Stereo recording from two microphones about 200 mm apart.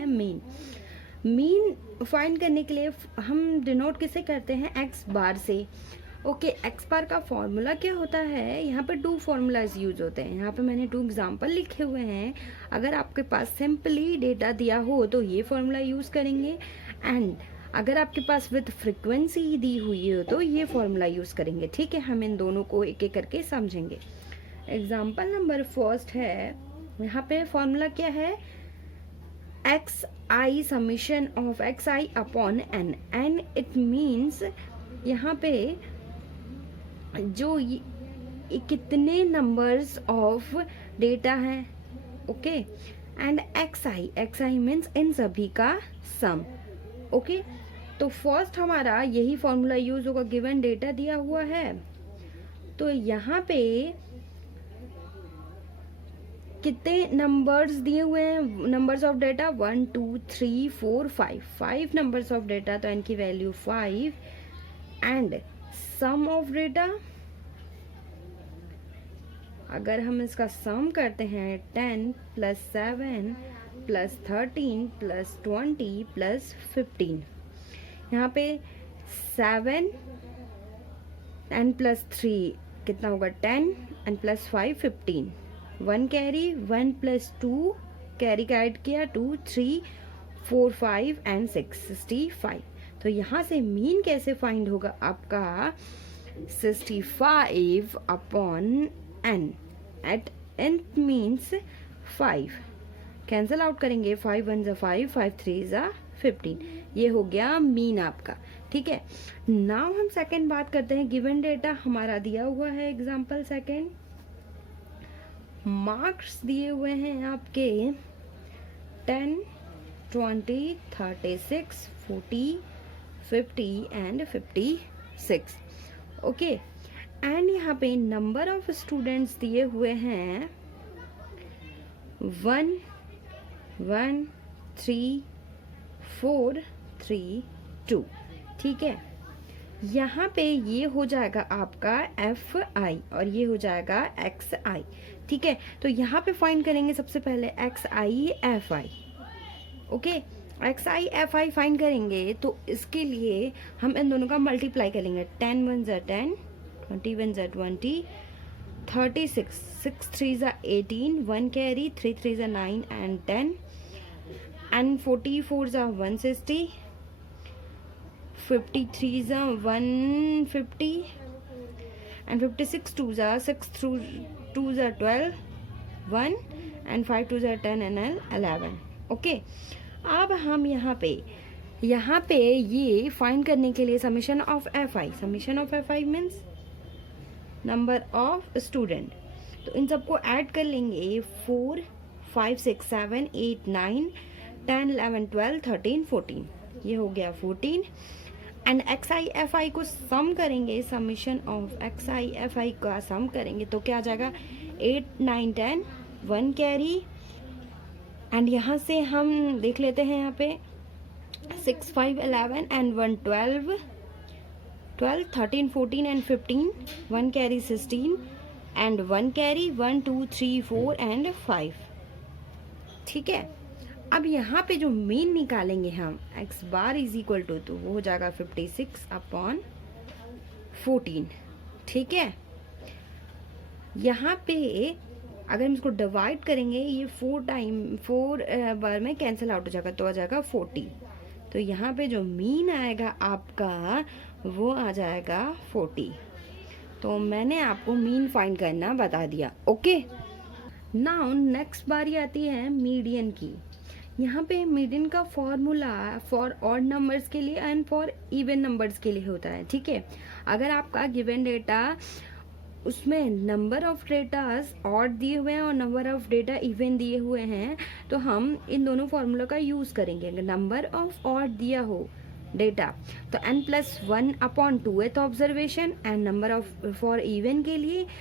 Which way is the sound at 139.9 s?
45° right (ahead or behind).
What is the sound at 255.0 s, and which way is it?
A woman's voice, 50° right (ahead or behind).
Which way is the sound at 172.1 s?
35° right (ahead or behind).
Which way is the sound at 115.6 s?
45° right (ahead or behind).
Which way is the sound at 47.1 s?
50° right (ahead or behind).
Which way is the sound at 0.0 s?
50° right (ahead or behind).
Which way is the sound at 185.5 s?
40° right (ahead or behind).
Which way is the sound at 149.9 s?
45° right (ahead or behind).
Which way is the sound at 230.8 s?
45° right (ahead or behind).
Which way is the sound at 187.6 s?
40° right (ahead or behind).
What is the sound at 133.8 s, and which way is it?
A woman's voice, 45° right (ahead or behind).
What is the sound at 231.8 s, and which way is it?
A woman's voice, 45° right (ahead or behind).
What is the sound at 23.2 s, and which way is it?
A woman's voice, 50° right (ahead or behind).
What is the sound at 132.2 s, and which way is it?
A woman's voice, 45° right (ahead or behind).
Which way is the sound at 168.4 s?
35° right (ahead or behind).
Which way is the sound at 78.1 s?
45° right (ahead or behind).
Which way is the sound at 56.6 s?
50° right (ahead or behind).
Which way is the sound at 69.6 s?
50° right (ahead or behind).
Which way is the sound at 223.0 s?
40° right (ahead or behind).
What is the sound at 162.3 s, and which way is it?
A woman's voice, 40° right (ahead or behind).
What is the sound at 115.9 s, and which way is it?
A woman's voice, 45° right (ahead or behind).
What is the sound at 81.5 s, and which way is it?
A woman's voice, 45° right (ahead or behind).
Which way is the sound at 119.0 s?
45° right (ahead or behind).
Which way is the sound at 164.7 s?
40° right (ahead or behind).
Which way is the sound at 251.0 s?
50° right (ahead or behind).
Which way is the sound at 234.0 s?
40° right (ahead or behind).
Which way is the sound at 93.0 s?
50° right (ahead or behind).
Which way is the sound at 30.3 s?
50° right (ahead or behind).